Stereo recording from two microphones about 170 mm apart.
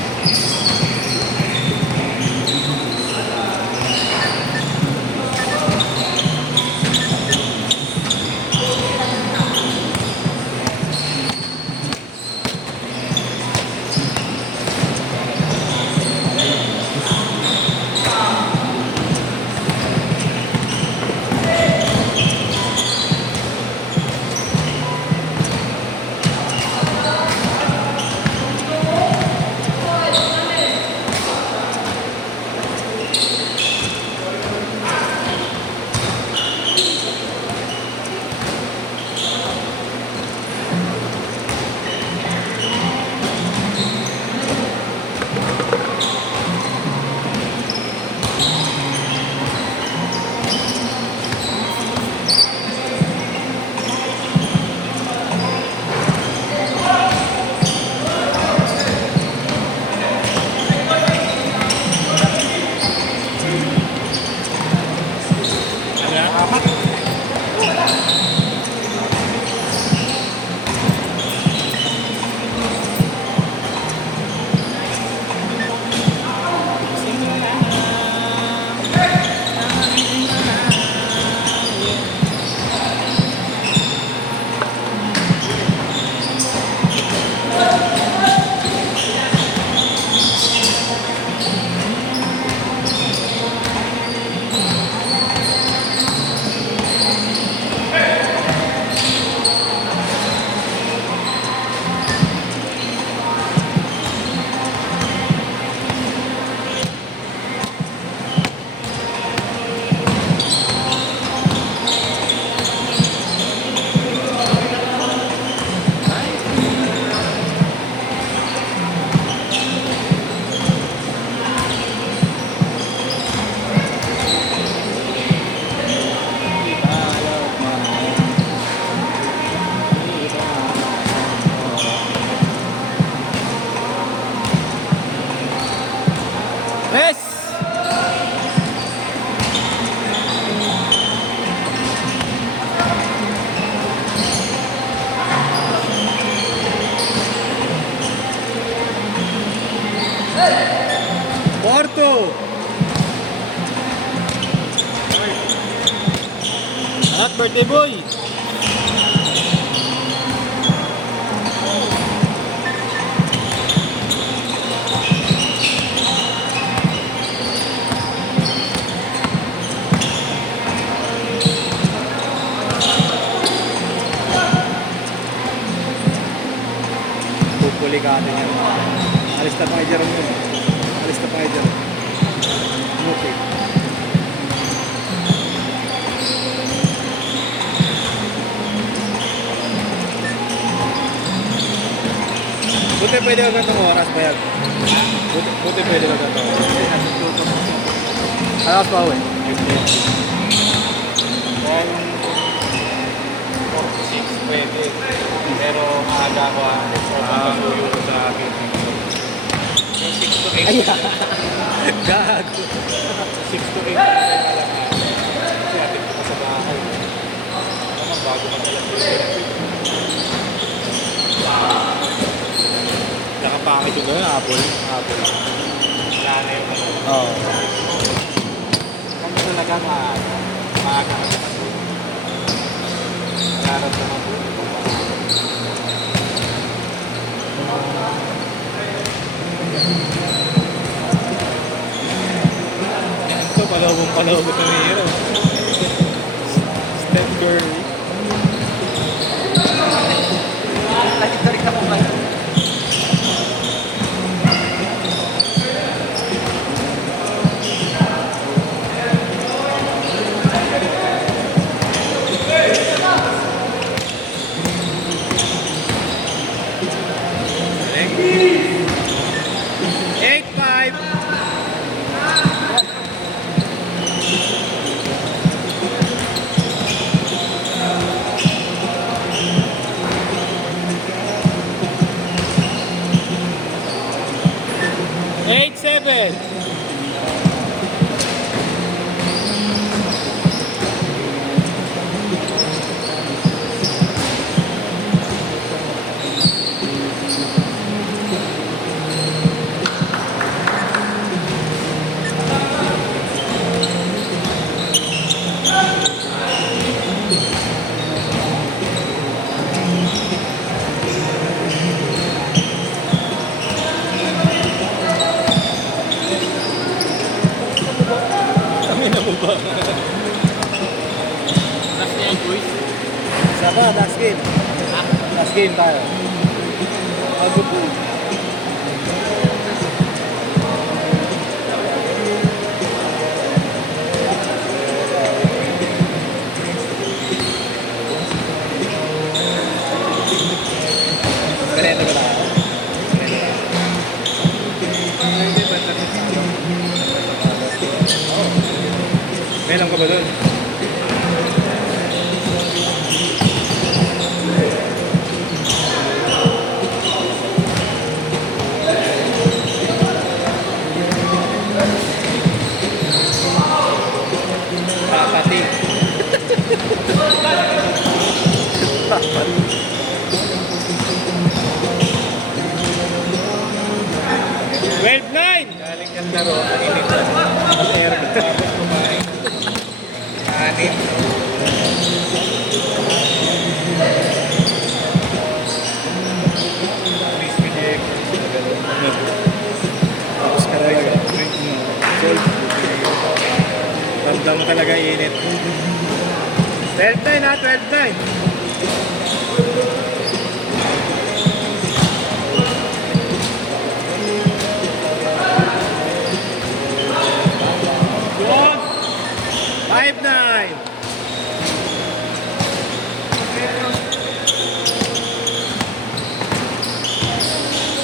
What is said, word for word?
Porto. At birthday boy. Pupuligado yan. Alis na tayo dyan mo. Alis na tayo dyan. Okay. Buti pwede ka ganitong oras ba yan? Buti, buti pwede ka ganitong oras. Ano pa uwi? one forty-six pwede. Pero maaga ko ah. Nakasuyo ko sa akin. six to eight. Gago. six to eight. Kasi atin ko sa bahay. Bago magkalang nakapangit ito yun, apple. Apple. Wala na yung ano. Oo. Kami talaga maaga. Maaga na kasi. Nagarat naman po. Ito, palawang-palawang ito na hero. Steph Curry. Nagtitorik na po ba ito? eight five. eight seven. Last na yan, boys. Saba, last game. Ha? Last game tayo. Mag-go. Ganito ba tayo? Meron ka ba doon? Papati. Papati. twelve nine! Galing ka na ro, mainit na. Mas air, tapos kumain. Anim. Crispy egg. Tapos ka talaga. Ramdam talaga init. twelve nine ha, twelve nine. five nine.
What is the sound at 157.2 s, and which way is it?
Basketball bounce, 30° left (ahead or behind).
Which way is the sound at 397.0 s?
70° right (ahead or behind).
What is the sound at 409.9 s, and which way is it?
Basketball bounce, 75° right (ahead or behind).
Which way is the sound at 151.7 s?
70° right (ahead or behind).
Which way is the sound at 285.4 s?
35° left (ahead or behind).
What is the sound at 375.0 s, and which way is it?
Basketball bounce, 50° left (ahead or behind).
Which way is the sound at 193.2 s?
70° right (ahead or behind).